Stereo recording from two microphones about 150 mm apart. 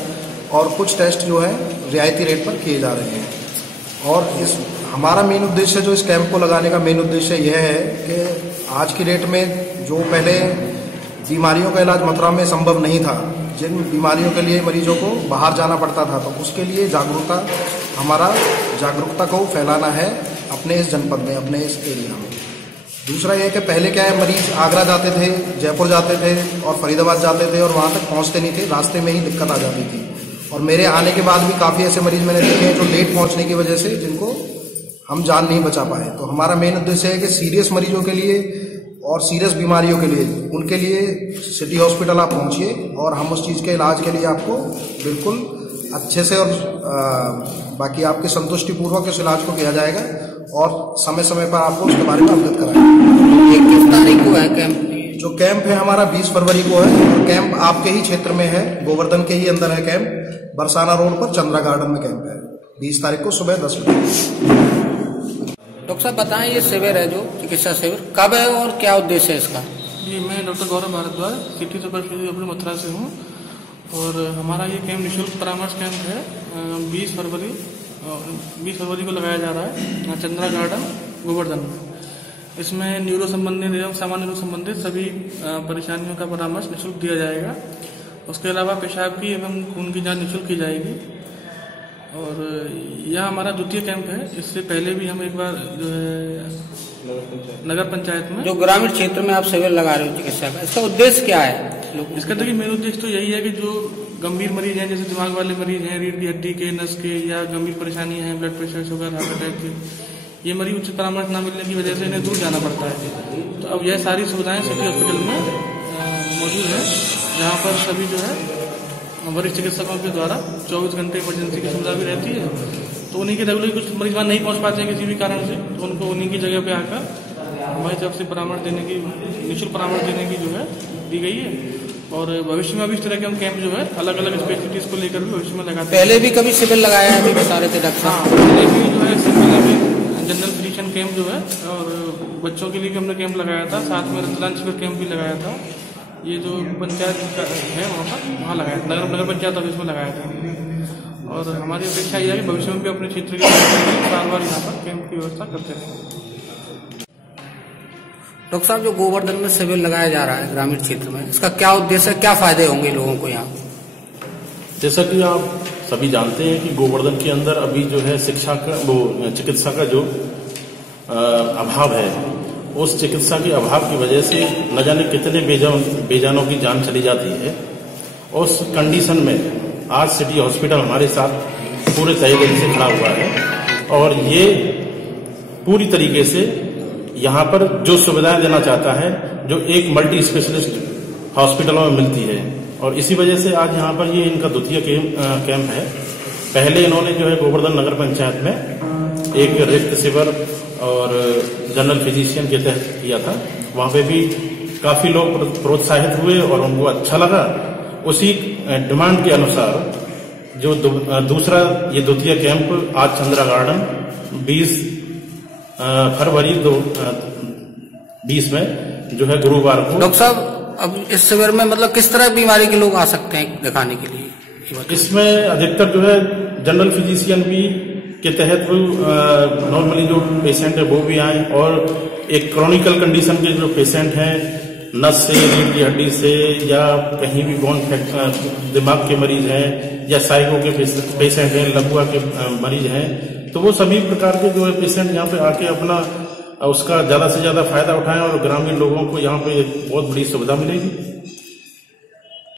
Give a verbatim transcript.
और कुछ टेस्ट जो है रियायती रेट पर किए जा रहे हैं। और इस हमारा मेन उद्देश्य जो इस कैंप को लगाने का मेन उद्देश्य यह है कि आज की डेट में जो पहले बीमारियों का इलाज मथुरा में संभव नहीं था, जिन बीमारियों के लिए मरीजों को बाहर जाना पड़ता था, तो उसके लिए जागरूकता हमारा जागरूकता को फैलाना है अपने इस जनपद में, अपने इस एरिया में। दूसरा यह कि पहले क्या है, मरीज आगरा जाते थे, जयपुर जाते थे और फरीदाबाद जाते थे और वहाँ तक पहुँचते नहीं थे, रास्ते में ही दिक्कत आ जाती थी। और मेरे आने के बाद भी काफ़ी ऐसे मरीज मैंने देखे हैं जो लेट पहुँचने की वजह से जिनको हम जान नहीं बचा पाए। तो हमारा मेन उद्देश्य है कि सीरियस मरीजों के लिए और सीरियस बीमारियों के लिए, उनके लिए सिटी हॉस्पिटल आप पहुंचिए और हम उस चीज़ के इलाज के लिए आपको बिल्कुल अच्छे से और आ, बाकी आपके संतुष्टिपूर्वक इस इलाज को किया जाएगा और समय समय पर आपको उसके बारे में अवगत कराएंगे। ये किस तारीख को है कैंप? जो कैंप है हमारा बीस फरवरी को है और कैंप आपके ही क्षेत्र में है, गोवर्धन के ही अंदर है कैंप, बरसाना रोड पर चंद्रा गार्डन में कैंप है, बीस तारीख को सुबह दस बजे। डॉक्टर साहब बताएं, ये शिविर है जो चिकित्सा शिविर कब है और क्या उद्देश्य है इसका? जी, मैं डॉक्टर गौरव Bhardwaj city super specialist Mathura से हूँ और हमारा ये कैंप निःशुल्क परामर्श कैंप है। बीस फरवरी बीस फरवरी को लगाया जा रहा है चंद्रा गार्डन गोवर्धन में। इसमें न्यूरो संबंधित एवं सामान्य रोग संबंधित सभी परेशानियों का परामर्श निःशुल्क दिया जाएगा। उसके अलावा पेशाब की एवं खून की जांच निःशुल्क की जाएगी। और यह हमारा द्वितीय कैंप है। इससे पहले भी हम एक बार जो है नगर पंचायत में, जो ग्रामीण क्षेत्र में आप शिविर लगा रहे हो चिकित्सा का, इसका उद्देश्य क्या है? इसका देखिए मेरा उद्देश्य तो यही है कि जो गंभीर मरीज हैं, जैसे दिमाग वाले मरीज हैं, रीढ़ की हड्डी के, नस के या गंभीर परेशानियां हैं, blood pressure, sugar, heart attack के, ये मरीज उचित परामर्श न मिलने की वजह से इन्हें दूर जाना पड़ता है। तो अब यह सारी सुविधाएं सिटी हॉस्पिटल में मौजूद है, जहाँ पर सभी जो है वरिष्ठ चिकित्सकों के द्वारा चौबीस घंटे इमरजेंसी की सुविधा भी रहती है। तो उन्हीं के रेगुलर कुछ मरीज वहाँ नहीं पहुँच पाते हैं किसी भी कारण से, तो उनको उन्हीं की जगह पे आकर हमारी तरफ से परामर्श देने की, निःशुल्क परामर्श देने की जो है दी गई है। और भविष्य में भी इस तरह के हम कैंप जो है अलग अलग स्पेशलिटीज को लेकर भी भविष्य में लगाते हैं। पहले भी कभी शिविर लगाया है, अभी बता रहे थे डॉक्टर? हाँ, पहले भी जो है इससे पहले भी जनरल फिजिशियन कैंप जो है और बच्चों के लिए भी हमने कैंप लगाया था, साथ में रक्तदान शिविर कैंप भी लगाया था। ये जो पंचायत है वहाँ पर वहाँ लगाया था, नगर नगर पंचायत ऑफिस में लगाया था। और हमारी अपेक्षा यह है कि भविष्य में भी अपने क्षेत्र के बार बार यहाँ पर कैंप की व्यवस्था करते रहें। डॉक्टर साहब, जो गोवर्धन में शिविर लगाया जा रहा है ग्रामीण क्षेत्र में, इसका क्या उद्देश्य, क्या फायदे होंगे लोगों को यहाँ? जैसा कि आप सभी जानते हैं कि गोवर्धन के अंदर अभी जो है शिक्षा का, वो चिकित्सा का जो अभाव है, उस चिकित्सा के अभाव की वजह से न जाने कितने बेजान बेजानों की जान चली जाती है। उस कंडीशन में आज सिटी हॉस्पिटल हमारे साथ पूरे तहे दिल से खड़ा हुआ है और ये पूरी तरीके से यहाँ पर जो सुविधाएं देना चाहता है, जो एक मल्टी स्पेशलिस्ट हॉस्पिटलों में मिलती है। और इसी वजह से आज यहाँ पर ये इनका द्वितीय कैंप है। पहले इन्होंने जो है गोवर्धन नगर पंचायत में एक रिक्त शिविर और जनरल फिजिशियन के तहत किया था, वहाँ पे भी काफी लोग प्रोत्साहित हुए और उनको अच्छा लगा। उसी डिमांड के अनुसार जो दूसरा ये द्वितीय कैंप आज चंद्रा गार्डन बीस फरवरी दो बीस में जो है गुरुवार को। डॉक्टर साहब, अब इस शिविर में मतलब किस तरह बीमारी के लोग आ सकते हैं दिखाने के लिए? इसमें अधिकतर जो है जनरल फिजिशियन भी के तहत वो नॉर्मली जो पेशेंट है वो भी आए और एक क्रॉनिकल कंडीशन के जो पेशेंट हैं, नस से, रीढ़ की हड्डी से या कहीं भी बोन फ्रैक्चर, दिमाग के मरीज हैं या साइको के पेशेंट हैं, लघुआ के मरीज हैं, तो वो सभी प्रकार के जो है पेशेंट यहाँ पे आके अपना उसका ज्यादा से ज्यादा फायदा उठाएं और ग्रामीण लोगों को यहाँ पे बहुत बड़ी सुविधा मिलेगी।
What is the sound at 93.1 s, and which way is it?
A man's voice, 10° right (ahead or behind).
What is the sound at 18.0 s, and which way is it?
A man's voice, 10° right (ahead or behind).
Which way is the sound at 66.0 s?
30° right (ahead or behind).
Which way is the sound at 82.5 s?
10° right (ahead or behind).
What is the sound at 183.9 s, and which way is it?
A man's voice, 10° right (ahead or behind).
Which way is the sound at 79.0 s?
5° right (ahead or behind).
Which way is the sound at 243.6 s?
15° right (ahead or behind).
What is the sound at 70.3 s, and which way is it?
A man's voice, 10° right (ahead or behind).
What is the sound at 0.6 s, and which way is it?
A man's voice, 10° right (ahead or behind).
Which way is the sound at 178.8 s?
15° right (ahead or behind).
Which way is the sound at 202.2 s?
10° right (ahead or behind).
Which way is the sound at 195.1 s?
15° right (ahead or behind).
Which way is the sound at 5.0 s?
10° right (ahead or behind).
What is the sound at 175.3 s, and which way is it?
A man's voice, 10° right (ahead or behind).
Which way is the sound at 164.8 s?
15° right (ahead or behind).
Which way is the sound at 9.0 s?
10° right (ahead or behind).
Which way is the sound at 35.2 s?
10° right (ahead or behind).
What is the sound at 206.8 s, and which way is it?
A man's voice, 10° right (ahead or behind).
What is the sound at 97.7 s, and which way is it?
A man's voice, 10° right (ahead or behind).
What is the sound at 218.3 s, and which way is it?
A man's voice, 10° right (ahead or behind).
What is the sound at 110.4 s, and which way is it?
A man's voice, 10° right (ahead or behind).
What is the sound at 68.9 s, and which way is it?
A man's voice, 30° right (ahead or behind).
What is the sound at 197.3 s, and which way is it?
A man's voice, 10° right (ahead or behind).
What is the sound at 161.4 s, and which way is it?
A man's voice, 15° right (ahead or behind).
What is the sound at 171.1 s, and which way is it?
A man's voice, 15° right (ahead or behind).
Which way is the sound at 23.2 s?
10° right (ahead or behind).